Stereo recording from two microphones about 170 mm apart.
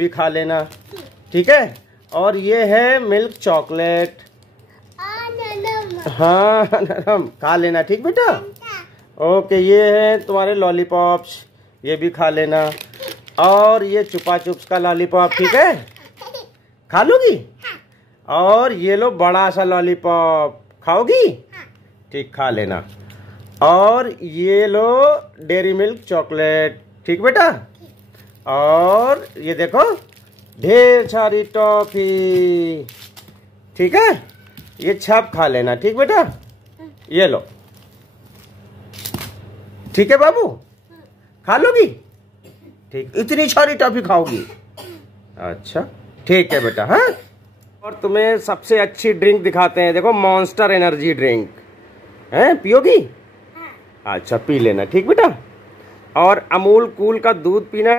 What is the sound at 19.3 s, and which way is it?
Speech, 20° left (ahead or behind).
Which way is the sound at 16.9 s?
20° left (ahead or behind).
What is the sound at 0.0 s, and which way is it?
A child's voice, 20° left (ahead or behind).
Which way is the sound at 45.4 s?
5° left (ahead or behind).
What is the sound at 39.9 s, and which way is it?
Speech, 15° left (ahead or behind).